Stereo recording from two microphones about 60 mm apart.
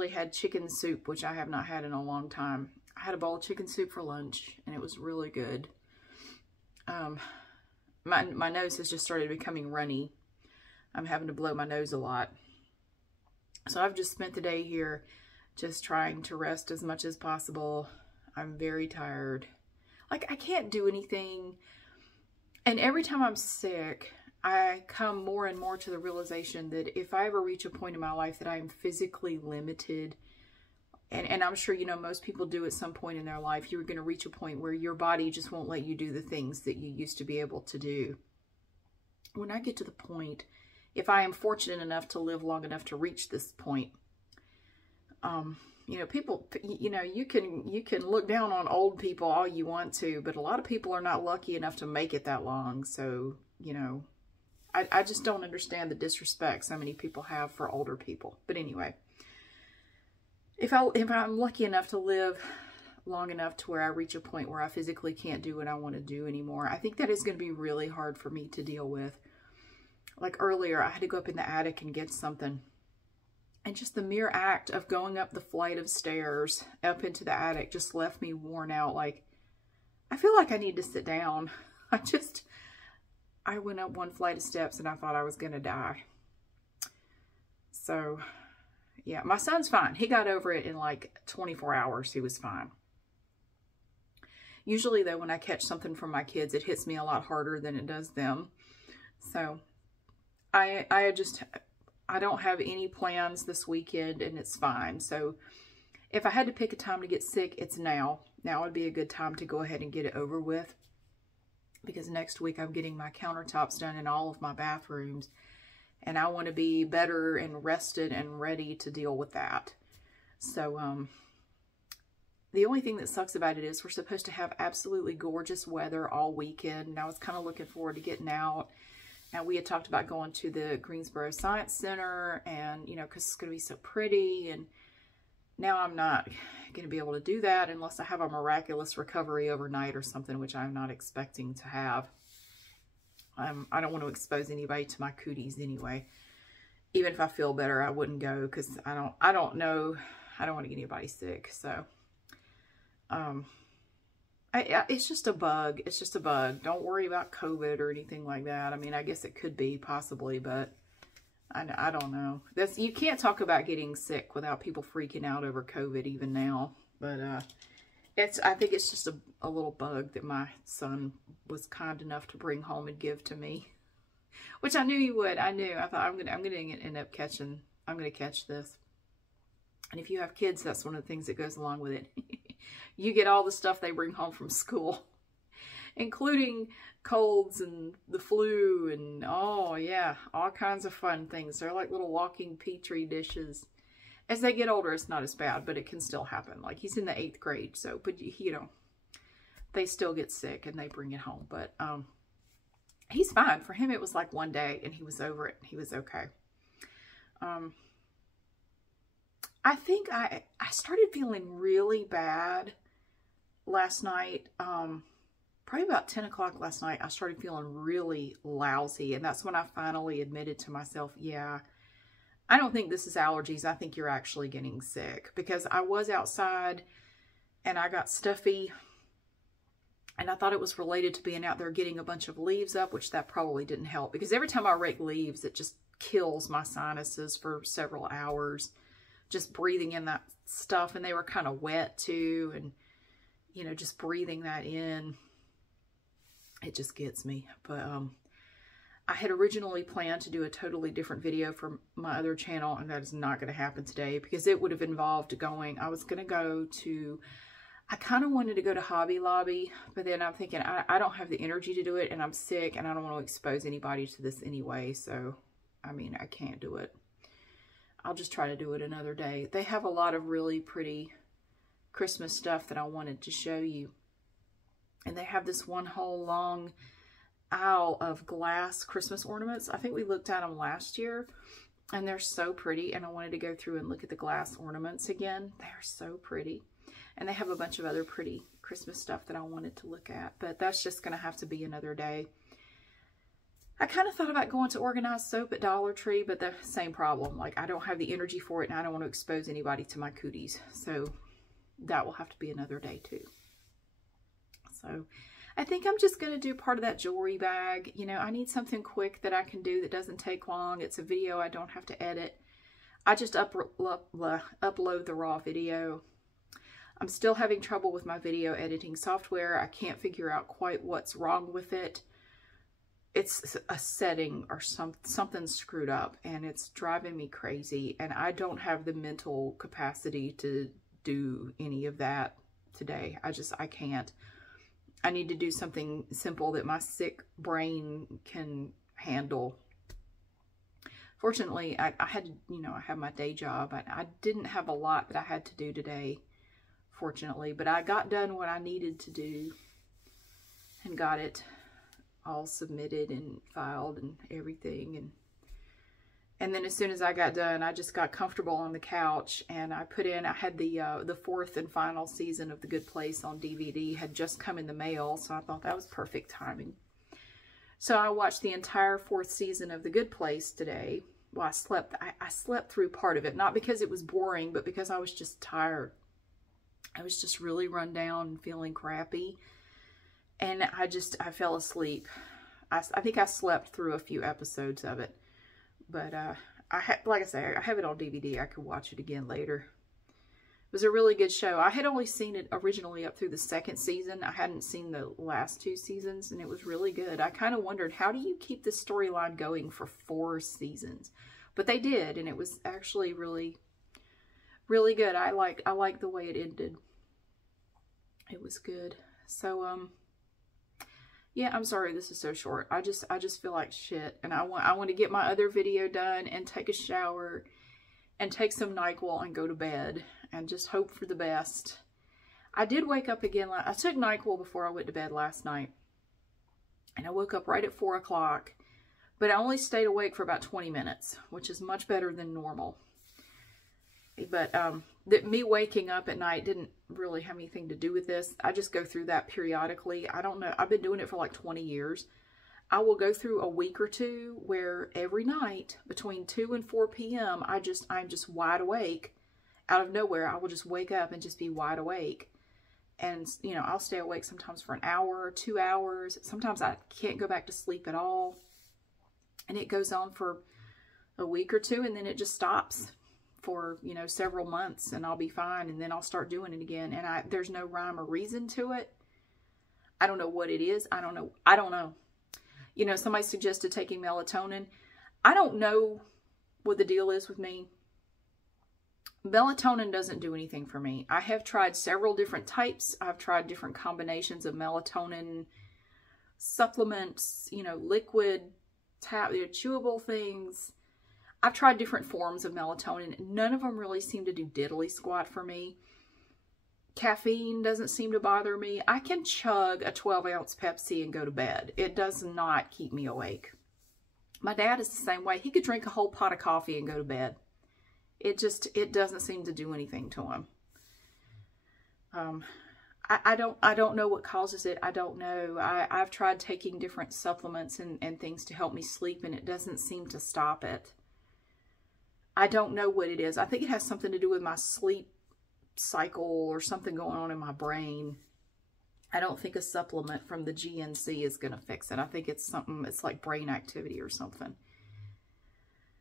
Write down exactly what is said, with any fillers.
had chicken soup, which I have not had in a long time. I had a bowl of chicken soup for lunch, and it was really good. Um, my, my nose has just started becoming runny. I'm having to blow my nose a lot. So I've just spent the day here just trying to rest as much as possible. I'm very tired. Like, I can't do anything. And every time I'm sick, I come more and more to the realization that if I ever reach a point in my life that I am physically limited, and, and I'm sure, you know, most people do at some point in their life, you're going to reach a point where your body just won't let you do the things that you used to be able to do. When I get to the point, if I am fortunate enough to live long enough to reach this point, um, you know, people, you know, you can, you can look down on old people all you want to, but a lot of people are not lucky enough to make it that long. So, you know, I, I just don't understand the disrespect so many people have for older people. But anyway, if, I, if I'm lucky enough to live long enough to where I reach a point where I physically can't do what I want to do anymore, I think that is going to be really hard for me to deal with. Like earlier, I had to go up in the attic and get something. And just the mere act of going up the flight of stairs up into the attic just left me worn out. Like, I feel like I need to sit down. I just... I went up one flight of steps and I thought I was going to die. So, yeah, my son's fine. He got over it in like twenty-four hours. He was fine. Usually, though, when I catch something from my kids, it hits me a lot harder than it does them. So, I, I just, I don't have any plans this weekend and it's fine. So, if I had to pick a time to get sick, it's now. Now would be a good time to go ahead and get it over with. Because next week I'm getting my countertops done in all of my bathrooms. And I want to be better and rested and ready to deal with that. So, um, the only thing that sucks about it is we're supposed to have absolutely gorgeous weather all weekend. And I was kind of looking forward to getting out. And we had talked about going to the Greensboro Science Center. And, you know, because it's going to be so pretty. And now I'm not going to be able to do that unless I have a miraculous recovery overnight or something, which I'm not expecting to have. Um, I don't want to expose anybody to my cooties anyway. Even if I feel better, I wouldn't go because I don't, I don't know. I don't want to get anybody sick. So, um, I, I, it's just a bug. It's just a bug. Don't worry about COVID or anything like that. I mean, I guess it could be possibly, but I, I don't know. That's, you can't talk about getting sick without people freaking out over COVID even now. But uh, it's I think it's just a, a little bug that my son was kind enough to bring home and give to me. Which I knew he would. I knew. I thought I'm gonna I'm gonna end up catching I'm gonna catch this. And if you have kids, that's one of the things that goes along with it. You get all the stuff they bring home from school. Including colds and the flu and, oh yeah, all kinds of fun things. They're like little walking petri dishes. As they get older, it's not as bad, but it can still happen. Like, he's in the eighth grade, so, but, you know, they still get sick and they bring it home. But um, he's fine. For him, it was like one day and he was over it and he was okay. Um, I think I, I started feeling really bad last night. Um... Probably about ten o'clock last night, I started feeling really lousy. And that's when I finally admitted to myself, yeah, I don't think this is allergies. I think you're actually getting sick. Because I was outside and I got stuffy. And I thought it was related to being out there getting a bunch of leaves up, which that probably didn't help. Because every time I rake leaves, it just kills my sinuses for several hours. Just breathing in that stuff. And they were kind of wet too. And, you know, just breathing that in. It just gets me. But um, I had originally planned to do a totally different video for my other channel, and that is not going to happen today because it would have involved going, I was going to go to, I kind of wanted to go to Hobby Lobby, but then I'm thinking, I, I don't have the energy to do it, and I'm sick, and I don't want to expose anybody to this anyway, so, I mean, I can't do it. I'll just try to do it another day. They have a lot of really pretty Christmas stuff that I wanted to show you. And they have this one whole long aisle of glass Christmas ornaments. I think we looked at them last year, and they're so pretty, and I wanted to go through and look at the glass ornaments again. They're so pretty. And they have a bunch of other pretty Christmas stuff that I wanted to look at, but that's just going to have to be another day. I kind of thought about going to organized soap at Dollar Tree, but the same problem. Like, I don't have the energy for it, and I don't want to expose anybody to my cooties. So that will have to be another day too. So I think I'm just going to do part of that jewelry bag. You know, I need something quick that I can do that doesn't take long. It's a video I don't have to edit. I just up, up, uh, upload the raw video. I'm still having trouble with my video editing software. I can't figure out quite what's wrong with it. It's a setting or some, something screwed up, and it's driving me crazy. And I don't have the mental capacity to do any of that today. I just, I can't. I need to do something simple that my sick brain can handle. Fortunately, I, I had, you know, I have my day job. I, I didn't have a lot that I had to do today, fortunately, but I got done what I needed to do and got it all submitted and filed and everything. And and then as soon as I got done, I just got comfortable on the couch, and I put in, I had the uh, the fourth and final season of The Good Place on D V D had just come in the mail, so I thought that was perfect timing. So I watched the entire fourth season of The Good Place today. Well, I slept, I, I slept through part of it, not because it was boring, but because I was just tired. I was just really run down and feeling crappy, and I just, I fell asleep. I, I think I slept through a few episodes of it. But, uh, I ha like I say, I have it on D V D. I could watch it again later. It was a really good show. I had only seen it originally up through the second season. I hadn't seen the last two seasons, and it was really good. I kind of wondered, how do you keep this storyline going for four seasons? But they did, and it was actually really, really good. I like, I like the way it ended. It was good. So, um... yeah, I'm sorry this is so short. I just I just feel like shit, and I want I want to get my other video done and take a shower and take some NyQuil and go to bed and just hope for the best. I did wake up again. I took NyQuil before I went to bed last night, and I woke up right at four o'clock, but I only stayed awake for about twenty minutes, which is much better than normal. But um, that me waking up at night didn't really have anything to do with this. I just go through that periodically. I don't know. I've been doing it for like twenty years. I will go through a week or two where every night between two and four P M I just, I'm just wide awake. Out of nowhere, I will just wake up and just be wide awake. And, you know, I'll stay awake sometimes for an hour, two hours. Sometimes I can't go back to sleep at all. And it goes on for a week or two, and then it just stops for, you know, several months, and I'll be fine, and then I'll start doing it again. And I there's no rhyme or reason to it. I don't know what it is. I don't know. I don't know. You know, somebody suggested taking melatonin. I don't know what the deal is with me. Melatonin doesn't do anything for me. I have tried several different types. I've tried different combinations of melatonin supplements, you know, liquid, tab, you know, chewable things. I've tried different forms of melatonin. None of them really seem to do diddly squat for me. Caffeine doesn't seem to bother me. I can chug a twelve ounce Pepsi and go to bed. It does not keep me awake. My dad is the same way. He could drink a whole pot of coffee and go to bed. It just, it doesn't seem to do anything to him. Um, I, I don't, I don't know what causes it. I don't know. I, I've tried taking different supplements and, and things to help me sleep, and it doesn't seem to stop it. I don't know what it is. I think it has something to do with my sleep cycle or something going on in my brain. I don't think a supplement from the G N C is going to fix it. I think it's something, it's like brain activity or something.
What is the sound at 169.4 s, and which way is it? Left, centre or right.
Speech, left.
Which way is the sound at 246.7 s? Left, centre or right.
Centre.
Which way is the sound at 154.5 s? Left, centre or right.
Left.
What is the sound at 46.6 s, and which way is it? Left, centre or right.
Speech, left.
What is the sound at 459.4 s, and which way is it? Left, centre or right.
Speech, left.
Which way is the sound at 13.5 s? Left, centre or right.
Left.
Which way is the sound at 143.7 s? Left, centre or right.
Left.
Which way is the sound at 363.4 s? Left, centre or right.
Left.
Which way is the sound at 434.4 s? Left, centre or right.
Left.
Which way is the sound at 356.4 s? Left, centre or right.
Left.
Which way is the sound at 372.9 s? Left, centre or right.
Left.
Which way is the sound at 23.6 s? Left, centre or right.
Left.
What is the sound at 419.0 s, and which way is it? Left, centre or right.
Speech, left.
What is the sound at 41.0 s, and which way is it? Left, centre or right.
Speech, left.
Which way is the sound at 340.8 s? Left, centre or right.
Left.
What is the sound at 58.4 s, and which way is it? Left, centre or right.
Speech, left.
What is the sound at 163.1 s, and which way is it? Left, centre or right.
A woman's voice, left.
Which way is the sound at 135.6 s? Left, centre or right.
Left.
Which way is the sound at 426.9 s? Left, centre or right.
Left.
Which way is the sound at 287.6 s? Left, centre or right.
Left.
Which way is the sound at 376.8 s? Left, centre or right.
Left.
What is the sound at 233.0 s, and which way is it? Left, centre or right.
Speech, left.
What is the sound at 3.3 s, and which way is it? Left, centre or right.
Speech, left.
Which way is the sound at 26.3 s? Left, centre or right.
Left.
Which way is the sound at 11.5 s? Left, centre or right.
Left.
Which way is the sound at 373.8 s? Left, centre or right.
Left.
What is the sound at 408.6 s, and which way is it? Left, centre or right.
Speech, left.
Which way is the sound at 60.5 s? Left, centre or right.
Left.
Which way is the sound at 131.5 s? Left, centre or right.
Left.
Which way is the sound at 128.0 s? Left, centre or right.
Left.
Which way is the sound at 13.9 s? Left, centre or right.
Left.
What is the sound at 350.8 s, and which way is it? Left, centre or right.
Speech, left.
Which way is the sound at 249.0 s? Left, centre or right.
Left.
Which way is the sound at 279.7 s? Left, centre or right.
Left.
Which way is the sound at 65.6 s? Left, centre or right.
Left.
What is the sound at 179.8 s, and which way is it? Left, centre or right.
Speech, left.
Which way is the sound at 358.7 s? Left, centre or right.
Left.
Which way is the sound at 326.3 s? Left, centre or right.
Left.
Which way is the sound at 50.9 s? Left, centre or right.
Left.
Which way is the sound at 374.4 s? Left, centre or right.
Left.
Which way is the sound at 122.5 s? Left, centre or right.
Left.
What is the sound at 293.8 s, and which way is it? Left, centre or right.
A woman's voice, left.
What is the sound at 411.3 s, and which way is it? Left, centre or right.
A woman's voice, left.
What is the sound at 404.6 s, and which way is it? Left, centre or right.
Speech, left.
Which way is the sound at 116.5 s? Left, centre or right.
Left.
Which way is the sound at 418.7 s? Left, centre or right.
Left.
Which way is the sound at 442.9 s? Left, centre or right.
Left.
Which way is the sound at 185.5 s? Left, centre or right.
Left.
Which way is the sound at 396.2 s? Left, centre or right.
Left.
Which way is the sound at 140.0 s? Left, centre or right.
Left.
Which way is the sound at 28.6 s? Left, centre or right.
Left.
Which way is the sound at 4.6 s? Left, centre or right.
Left.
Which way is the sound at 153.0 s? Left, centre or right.
Left.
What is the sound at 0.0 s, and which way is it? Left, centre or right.
A woman's voice, left.